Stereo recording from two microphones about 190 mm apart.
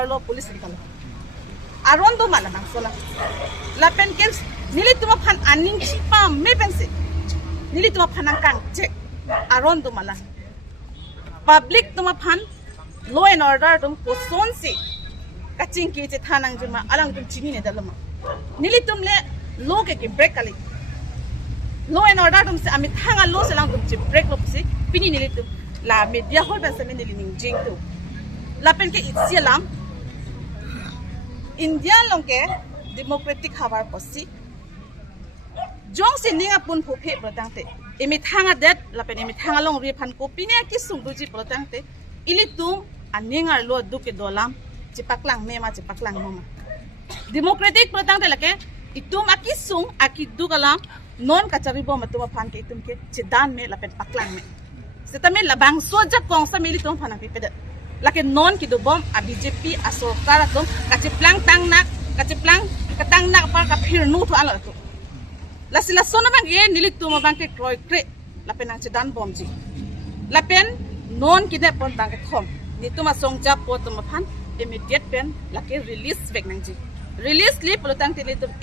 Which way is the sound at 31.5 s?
15° right (ahead or behind).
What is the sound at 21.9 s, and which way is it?
Speech, 10° right (ahead or behind).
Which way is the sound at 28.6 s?
15° right (ahead or behind).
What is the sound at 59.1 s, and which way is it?
Speech, 10° right (ahead or behind).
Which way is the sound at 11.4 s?
15° right (ahead or behind).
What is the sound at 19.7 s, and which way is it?
Speech, 10° right (ahead or behind).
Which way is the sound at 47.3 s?
10° right (ahead or behind).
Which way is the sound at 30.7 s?
75° right (ahead or behind).